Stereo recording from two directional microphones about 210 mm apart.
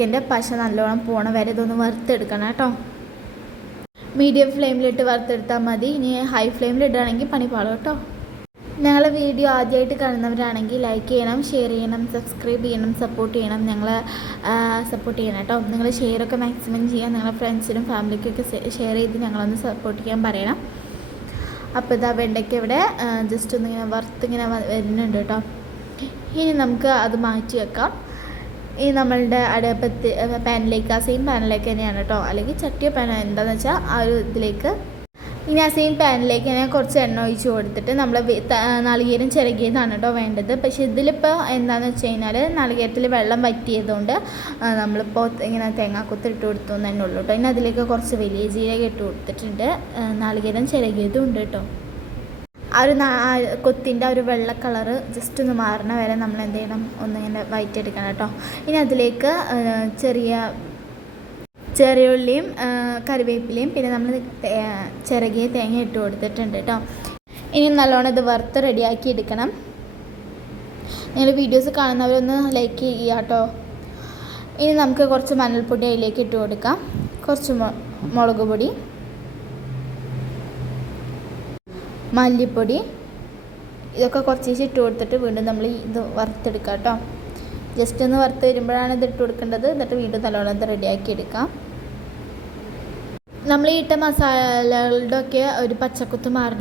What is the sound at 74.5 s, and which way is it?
A woman's voice, 15° right (ahead or behind).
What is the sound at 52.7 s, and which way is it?
A woman's voice, 15° right (ahead or behind).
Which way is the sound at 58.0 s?
15° right (ahead or behind).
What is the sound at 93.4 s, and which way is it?
A woman's voice, 25° right (ahead or behind).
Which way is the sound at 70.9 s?
15° right (ahead or behind).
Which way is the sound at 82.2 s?
15° right (ahead or behind).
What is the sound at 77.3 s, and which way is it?
A woman's voice, 15° right (ahead or behind).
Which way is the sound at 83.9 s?
15° right (ahead or behind).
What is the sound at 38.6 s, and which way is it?
A woman's voice, 20° right (ahead or behind).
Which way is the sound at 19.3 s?
20° right (ahead or behind).